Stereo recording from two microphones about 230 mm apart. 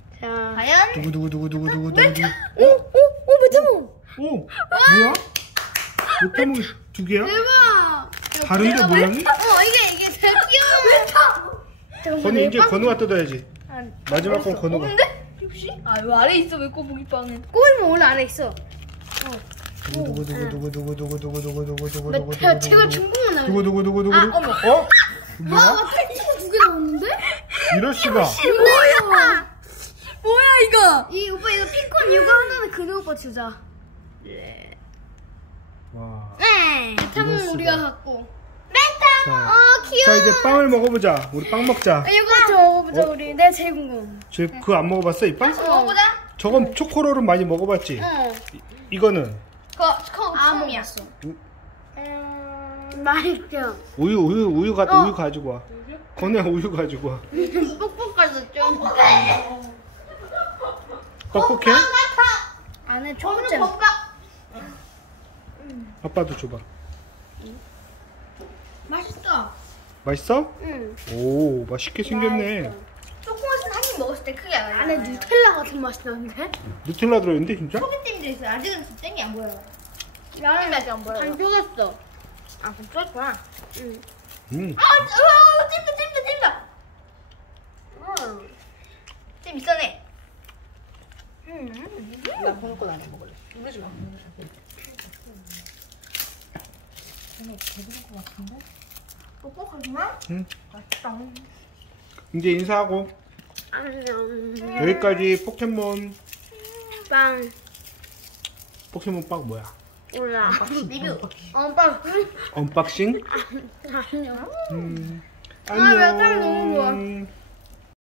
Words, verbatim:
자, 과연 누구 누구 누구 누구 누구 누구 누구? 오, 오, 오, 메타몽. 오, 뭐야? 메타몽 두 개야? 대박. 다른데 모양이? 어, 이게 이게 되게 귀여워. 건우 이제 건우가 뜯어야지. 아, 마지막 건 건우가. 없는데? 혹시? 아, 왜 아래 있어? 왜 꼬부기빵은? 꼬부기빵 원래 아래 있어. 어. 누구 누구 누구 누구 누구 누구 누구 누구 누구 누구 누구 제가 중국만 나와. 누구 누구 누구 누구? 아, 어머. 어? 뭐야? 아, 팬티가 두 개 나왔는데? 이럴 수가. 뭐야? 뭐야 이거? 이 오빠 이거 핑크한 이거 하나는 그네 오빠 주자. 예. 와. 네. 메타몽 우리가 갖고. 메타몽. 어 귀여워. 자 이제 빵을 먹어보자. 우리 빵 먹자. 아, 이거 좀 먹어보자. 어? 우리. 내가 제일 궁금. 쟤 그거 안 먹어봤어 이 빵? 먹어보자. 저건 초코롤은 많이 먹어봤지? 응. 이, 이거는? 그거 그거 처음이야. 음... 맛있죠. 우유 우유 우유 가 어. 우유 가지고 와. 건우야 우유 가지고 와. 뻑뻑하죠 좀. 뻑뻑해? 안에 초코잼. 아빠도 줘봐. 응. 맛있어. 맛있어? 응. 오 맛있게 생겼네. 초코맛은 한 입 먹었을 때 크게 안 안에 누텔라 같은 맛이 나는데? 누텔라 들어있는데 진짜? 초기잼도 있어. 아직은 땡이 안 보여. 나는 아직 안 보여. 반쪽했어. 아 반쪽했구나. 응. 음. 아, 아 찜다 찜다 찜다. 음. 찜 있어네. 음. 나 보는 거 나한테 먹을래. 누르지 마. 근데 배부를 것 같은데? 뻑뻑하구나? 응. 맛있다. 이제 인사하고. 안녕. 여기까지 포켓몬 빵. 포켓몬 빵 뭐야? 몰라. 리뷰. 언박싱. 언박싱? 안녕. 음. 안녕. 아, 메타몽 너무 좋아.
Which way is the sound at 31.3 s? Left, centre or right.
Right.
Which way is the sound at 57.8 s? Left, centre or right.
Right.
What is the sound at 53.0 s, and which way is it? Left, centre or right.
Speech, centre.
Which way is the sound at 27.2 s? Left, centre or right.
Centre.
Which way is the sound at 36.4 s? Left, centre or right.
Right.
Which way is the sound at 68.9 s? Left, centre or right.
Left.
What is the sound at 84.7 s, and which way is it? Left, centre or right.
A woman's voice, centre.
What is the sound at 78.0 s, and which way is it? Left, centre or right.
A woman's voice, right.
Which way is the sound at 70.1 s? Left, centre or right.
Centre.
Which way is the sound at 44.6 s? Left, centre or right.
Centre.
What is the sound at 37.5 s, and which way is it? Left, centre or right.
Speech, right.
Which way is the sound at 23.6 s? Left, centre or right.
Centre.